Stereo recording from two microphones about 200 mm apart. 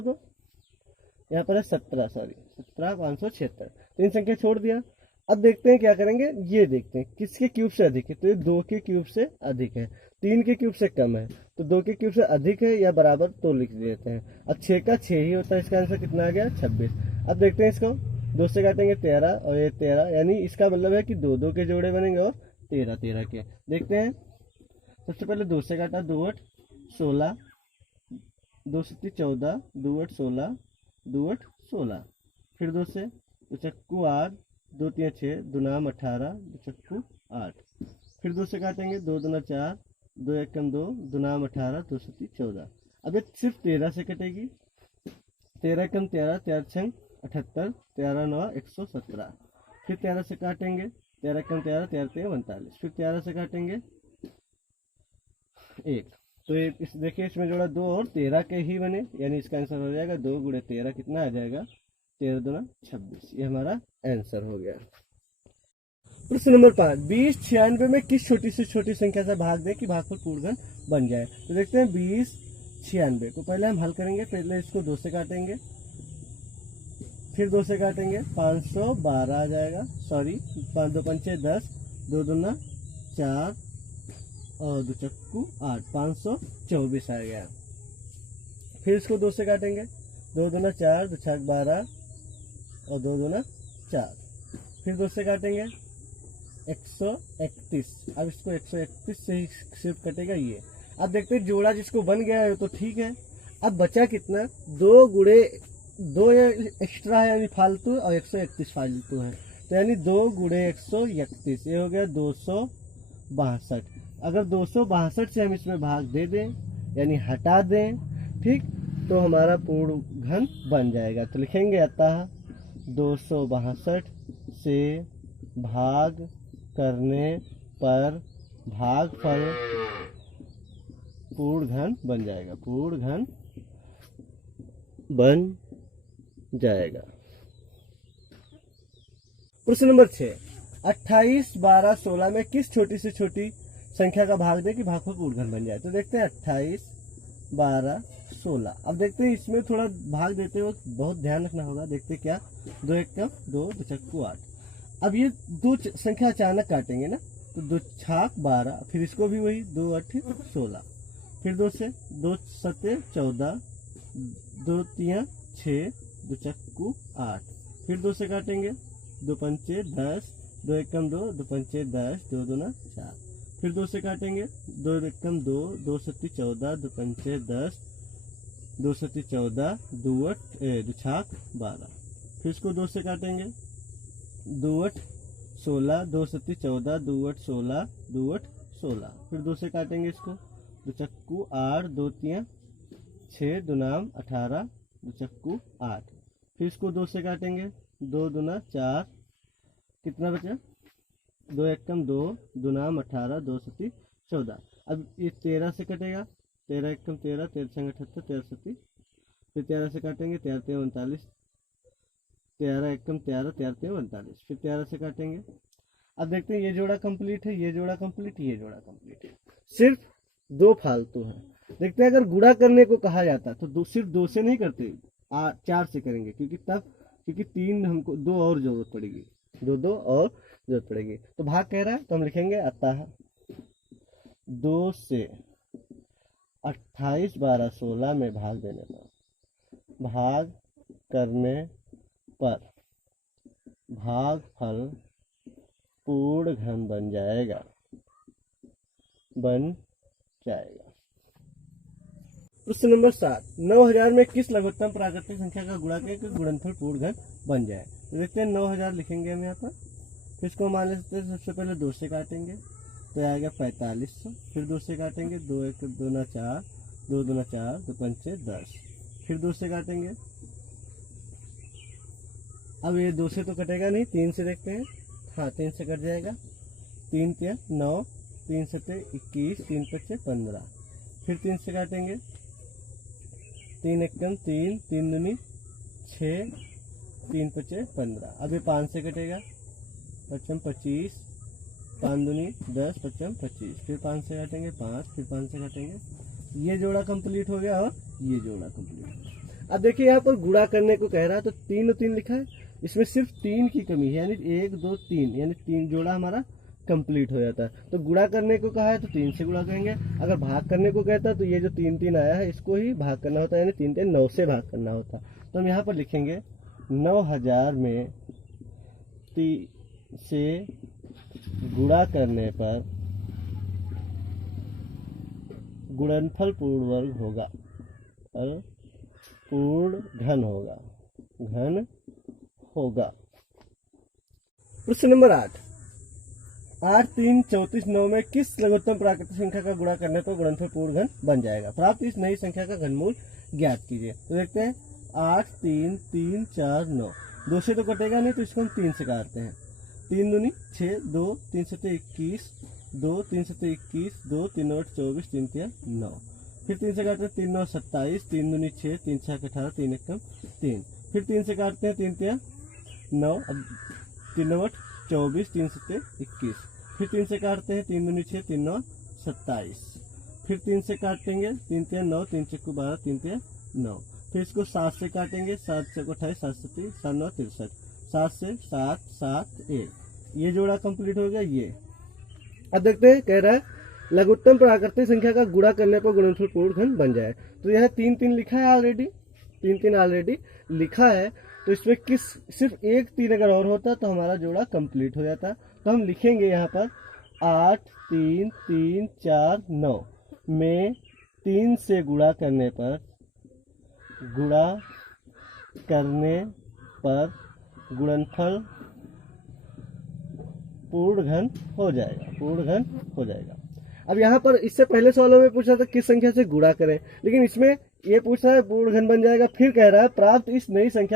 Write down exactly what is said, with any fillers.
यहाँ पर है सत्रह, सॉरी सत्रह पाँच सौ छिहत्तर। तो इन संख्या छोड़ दिया। अब देखते हैं क्या करेंगे, ये देखते हैं किसके क्यूब से अधिक है। तो ये दो के क्यूब से अधिक है, तीन के क्यूब से कम है, तो दो के क्यूब से अधिक है या बराबर तो लिख देते हैं। अब छः का छः ही होता है, इसका आंसर कितना आ गया छब्बीस। अब देखते हैं इसको, दो से काटेंगे तेरह और ये तेरह, यानी इसका मतलब है कि दो दो के जोड़े बनेंगे और तेरह तेरह के। देखते हैं, सबसे पहले दो से काटा, दो आठ सोलह, दो सत्ती चौदह, दो आठ सोलह, दो आठ सोलह। फिर दो से दो चक्कू आठ, दो तीन छः, दो नाम अठारह, दो चक्कू आठ। फिर दो से काटेंगे, दो दूना चार, दो एक कम दो, दो नाम अठारह, दो सत्ती चौदह। अब ये सिर्फ तेरह से कटेगी, तेरह कम तेरह, तेरह छंग अठहत्तर, तेरह नौ एक सौ सत्रह। फिर तेरह से काटेंगे, तेरह कम तेरह, तेरह तेरह उनतालीस। फिर तेरह से काटेंगे एक, तो ये इस देखिए इसमें जोड़ा दो और तेरह के ही बने, यानी इसका आंसर हो जाएगा दो गुणे तेरह, कितना आ जाएगा तेरह दूना छब्बीस। ये हमारा आंसर हो गया। प्रश्न नंबर पाँच, बीस छियानवे में किस छोटी से छोटी संख्या से भाग दें कि भागफल पूर्णघन बन जाए। तो देखते हैं बीस छियानवे को पहले हम हल करेंगे। पहले इसको दो से काटेंगे, फिर दो से काटेंगे, पाँच सौ बारह आ जाएगा, सॉरी पाँच दो पंचे दस, दो दूना चार और दो चक्कू आठ, पाँच सौ चौबीस आ गया। फिर इसको दो से काटेंगे, दो दूना चार, दो छक बारह और दो दूना चार। फिर दो से काटेंगे एक सौ इकतीस। अब इसको एक सौ इकतीस से ही सिर्फ कटेगा ये। अब देखते हैं जोड़ा जिसको बन गया है तो ठीक है। अब बचा कितना, दो गुणे दो एक्स्ट्रा है यानी फालतू और एक सौ इकतीस फालतू है, तो यानी दो गुणे एक सौ इकतीस, ये हो गया दो सौ बासठ। अगर दो सौ बासठ से हम इसमें भाग दे दें यानी हटा दें, ठीक, तो हमारा पूर्ण घन बन जाएगा। तो लिखेंगे अतः दो सौ बासठ से भाग करने पर भागफल पूर्ण घन बन जाएगा, पूर्ण घन बन जाएगा। प्रश्न नंबर छह, अट्ठाईस बारह सोलह में किस छोटी से छोटी संख्या का भाग दे कि भागफल पूर्ण घन बन जाए। तो देखते हैं अट्ठाईस बारह सोलह। अब देखते हैं इसमें थोड़ा भाग देते वक्त बहुत ध्यान रखना होगा। देखते क्या, दो एक कम दो, दो चक्कू आठ। अब ये दो संख्या अचानक काटेंगे ना, तो दो छाक बारह, फिर इसको भी वही दो अठ सोलह, फिर दो से दो सत्ते चौदह, दो तिया छः, दो चक्कू आठ। फिर दो से काटेंगे, दो पंचे दस, दो एक कम दो, दो पंचे दस, दो दूना चार। फिर दो से काटेंगे, दो एक कम दो, दो सत्ती चौदह, दो पंचे दस, दो सत्ती चौदह, दो अठ दो छाक बारह। फिर इसको दो से काटेंगे, दो अठ सोलह, दो सत्ती चौदह, दो अठ सोलह, दो अठ सोलह। फिर दो से काटेंगे इसको, दो चक्कू आठ, दो तिया छः, दो नाम अठारह, दो चक्कू आठ। फिर इसको दो से काटेंगे, दो दूना चार, कितना बचा, दो एक कम दो, दो नाम अठारह, दो सत्ती चौदह। अब ये तेरह से कटेगा, तेरह एक कम तेरह, तेरह छंग अठहत्तर, तेरह सत्ती। फिर तेरह से काटेंगे, तेरह तेरह उनतालीस, तेरह एकम तेरह, तेरह तीन उनतालीस, फिर तेरह से काटेंगे। अब देखते हैं ये जोड़ा कंप्लीट है, ये जोड़ा कंप्लीट, ये जोड़ा कंप्लीट है, सिर्फ दो फालतू है। देखते हैं अगर गुणा करने को कहा जाता तो दो, सिर्फ दो से नहीं करते, आ, चार से करेंगे, क्योंकि तब क्योंकि तीन हमको दो और जरूरत पड़ेगी, दो दो और जरूरत पड़ेगी। तो भाग कह रहा है तो हम लिखेंगे अतः दो से अट्ठाईस बारह सोलह में भाग देने पर, भाग करने पर भागफल पूर्ण घन बन जाएगा, बन जाएगा। प्रश्न नंबर सात, नौ हजार में किस लघुत्तम प्राकृतिक संख्या का गुणा करें कि गुणनफल पूर्ण घन बन जाए। तो देखते हैं नौ हजार लिखेंगे हम यहाँ पर, फिर इसको मान लेते हैं सबसे पहले दो से काटेंगे तो आएगा पैंतालीस सौ, फिर दो से काटेंगे, दो एक दो ना चार, दो दो ना चार, दो पंचे दस, फिर दो से काटेंगे। अब ये दो से तो कटेगा नहीं, तीन से देखते हैं, हाँ तीन से कट जाएगा, तीन तीन नौ, तीन सत्ते इक्कीस, तीन पच्चे पंद्रह, फिर तीन से काटेंगे, तीन एकम तीन, तीन दूनी छः, तीन पच्चे पंद्रह। अब ये पाँच से कटेगा, पच्चम पच्चीस, पाँच दूनी दस, पच्चम पच्चीस, फिर पाँच से काटेंगे पाँच, फिर पाँच से काटेंगे, ये जोड़ा कंप्लीट हो गया और ये जोड़ा कंप्लीट। अब देखिए यहाँ पर गुणा करने को कह रहा है तो तीन और तीन लिखा है, इसमें सिर्फ तीन की कमी है, यानी एक दो तीन, यानी तीन जोड़ा हमारा कंप्लीट हो जाता है। तो गुणा करने को कहा है तो तीन से गुणा करेंगे, अगर भाग करने को कहता है तो ये जो तीन तीन आया है इसको ही भाग करना होता है, यानी तीन तीन नौ से भाग करना होता। तो हम यहाँ पर लिखेंगे नौ हजार में तीन से गुणा करने पर गुणनफल पूर्ण वर्ग होगा और पूर्ण घन होगा, घन होगा। प्रश्न नंबर आठ, आठ तीन चौतीस नौ में किस लघुत्तम प्राकृतिक संख्या का गुणा करने पर गुणनफल पूर्ण घन बन जाएगा। प्राप्त इस नई संख्या का घनमूल ज्ञात कीजिए। तो देखते हैं आठ तीन तीन चार नौ, दो से तो कटेगा नहीं तो इसको हम तीन से काटते हैं, तीन दूनी छः, दो तीन सत्ते इक्कीस, दो तीन सत्ते इक्कीस, दो तीन आठ चौबीस, तीन तीन नौ, फिर तीन से काटते हैं, तीन नौ सत्ताईस, तीन दूनी छः, तीन छः अठारह, तीन एकम तीन, फिर तीन से काटते हैं, तीन तीन नौ, अब तीन नौ चौबीस, तीन सत्ते इक्कीस, फिर तीन से काटते हैं, तीन दूनी छः, तीन नौ सत्ताईस, फिर तीन से काटेंगे, तीन तीन नौ, तीन चक्कू बारह, तीन तीन नौ, फिर इसको सात से काटेंगे, सात चक्कू अट्ठाईस, सात सत्ती सात नौ तिरसठ, सात से सात सात एक, ये जोड़ा कंप्लीट हो गया ये। अब देखते हैं कह रहा है लघुत्तम प्राकृतिक संख्या का गुणा करने पर गुणनफल पूर्ण घन बन जाए। तो यह तीन तीन लिखा है ऑलरेडी, तीन तीन ऑलरेडी लिखा है, तो इसमें किस सिर्फ एक तीन अगर और होता तो हमारा जोड़ा कंप्लीट हो जाता। तो हम लिखेंगे यहाँ पर आठ तीन तीन चार नौ में तीन से गुणा करने पर गुणा करने पर गुणनफल पूर्ण घन हो जाएगा, पूर्ण घन हो जाएगा। अब यहाँ पर इससे पहले सवालों में पूछा था किस संख्या से गुणा करें, लेकिन इसमें ये पूछ रहा है पूर्ण घन बन जाएगा, फिर कह रहा है प्राप्त इस नई संख्या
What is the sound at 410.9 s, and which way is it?
Speech, 40° right (ahead or behind).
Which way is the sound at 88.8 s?
50° right (ahead or behind).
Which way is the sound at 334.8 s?
40° right (ahead or behind).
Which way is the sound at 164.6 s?
40° right (ahead or behind).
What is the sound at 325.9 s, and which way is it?
Speech, 40° right (ahead or behind).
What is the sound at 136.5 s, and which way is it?
Speech, 50° right (ahead or behind).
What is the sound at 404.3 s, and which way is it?
Speech, 35° right (ahead or behind).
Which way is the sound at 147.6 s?
45° right (ahead or behind).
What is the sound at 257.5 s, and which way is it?
Speech, 40° right (ahead or behind).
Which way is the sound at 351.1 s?
40° right (ahead or behind).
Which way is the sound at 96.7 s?
45° right (ahead or behind).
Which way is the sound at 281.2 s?
45° right (ahead or behind).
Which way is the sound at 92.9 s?
45° right (ahead or behind).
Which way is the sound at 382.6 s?
50° right (ahead or behind).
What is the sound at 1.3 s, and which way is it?
Speech, 45° right (ahead or behind).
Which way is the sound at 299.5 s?
50° right (ahead or behind).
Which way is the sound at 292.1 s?
45° right (ahead or behind).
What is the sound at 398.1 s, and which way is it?
Speech, 40° right (ahead or behind).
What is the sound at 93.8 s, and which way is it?
Speech, 45° right (ahead or behind).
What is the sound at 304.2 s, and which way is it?
Speech, 40° right (ahead or behind).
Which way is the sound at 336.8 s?
45° right (ahead or behind).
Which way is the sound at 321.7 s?
40° right (ahead or behind).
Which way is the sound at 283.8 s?
50° right (ahead or behind).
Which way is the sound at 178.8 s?
40° right (ahead or behind).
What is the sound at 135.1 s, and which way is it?
Speech, 40° right (ahead or behind).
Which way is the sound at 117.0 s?
45° right (ahead or behind).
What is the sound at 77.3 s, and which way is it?
Speech, 40° right (ahead or behind).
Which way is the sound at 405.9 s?
35° right (ahead or behind).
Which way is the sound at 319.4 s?
40° right (ahead or behind).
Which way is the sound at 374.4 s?
40° right (ahead or behind).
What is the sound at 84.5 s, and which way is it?
Speech, 40° right (ahead or behind).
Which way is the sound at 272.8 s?
45° right (ahead or behind).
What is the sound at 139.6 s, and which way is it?
Speech, 45° right (ahead or behind).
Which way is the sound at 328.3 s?
40° right (ahead or behind).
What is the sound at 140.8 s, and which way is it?
Speech, 45° right (ahead or behind).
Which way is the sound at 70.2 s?
40° right (ahead or behind).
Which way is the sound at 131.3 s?
35° right (ahead or behind).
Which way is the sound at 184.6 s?
40° right (ahead or behind).